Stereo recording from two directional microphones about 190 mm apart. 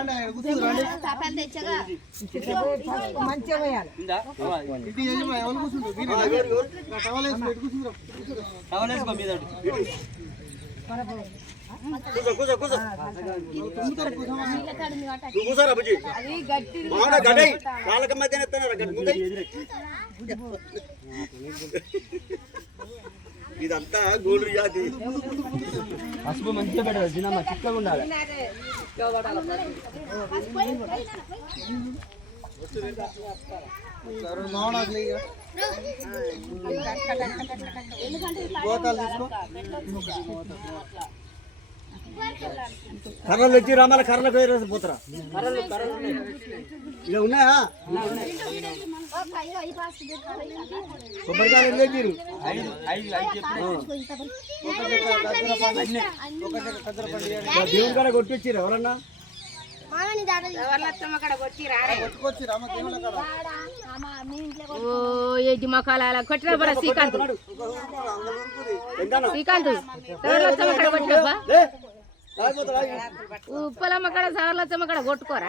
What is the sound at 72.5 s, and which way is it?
Speech, 45° left (ahead or behind).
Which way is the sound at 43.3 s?
55° left (ahead or behind).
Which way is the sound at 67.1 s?
40° left (ahead or behind).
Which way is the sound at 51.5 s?
55° left (ahead or behind).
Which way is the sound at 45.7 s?
10° left (ahead or behind).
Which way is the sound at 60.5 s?
55° right (ahead or behind).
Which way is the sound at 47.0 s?
55° left (ahead or behind).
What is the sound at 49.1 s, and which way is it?
Speech, 5° right (ahead or behind).